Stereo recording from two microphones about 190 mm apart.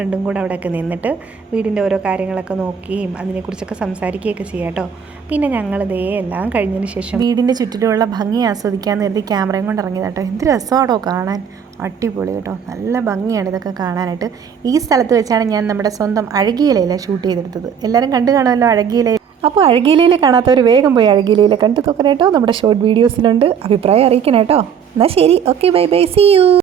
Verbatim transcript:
രണ്ടും കൂടെ അവിടെയൊക്കെ നിന്നിട്ട് വീടിൻ്റെ ഓരോ കാര്യങ്ങളൊക്കെ നോക്കുകയും അതിനെക്കുറിച്ചൊക്കെ സംസാരിക്കുകയൊക്കെ ചെയ്യാം കേട്ടോ. പിന്നെ ഞങ്ങൾ ദേ എല്ലാം കഴിഞ്ഞതിന് ശേഷം വീടിൻ്റെ ചുറ്റിലുള്ള ഭംഗി ആസ്വദിക്കാൻ നേരത്തെ ക്യാമറയും കൊണ്ട് ഇറങ്ങിയതാട്ടോ. എന്ത് രസമാണോ കാണാൻ, അടിപൊളി കേട്ടോ, നല്ല ഭംഗിയാണ് ഇതൊക്കെ കാണാനായിട്ട്. ഈ സ്ഥലത്ത് വെച്ചാണ് ഞാൻ നമ്മുടെ സ്വന്തം അഴകിയിലയിലെ ഷൂട്ട് ചെയ്തെടുത്തത്. എല്ലാവരും കണ്ടു കാണുമല്ലോ അഴകിയില. അപ്പോൾ അഴകിയിലയിൽ കാണാത്തവർ വേഗം പോയി അഴകിയിലയിൽ കണ്ടു നോക്കണം കേട്ടോ. നമ്മുടെ ഷോർട്ട് വീഡിയോസിലുണ്ട്, അഭിപ്രായം അറിയിക്കണം കേട്ടോ. എന്നാൽ ശരി, okay, bye bye, see you.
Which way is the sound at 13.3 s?
15° right (ahead or behind).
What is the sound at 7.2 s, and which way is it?
A woman's voice, 20° right (ahead or behind).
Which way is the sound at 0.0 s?
5° right (ahead or behind).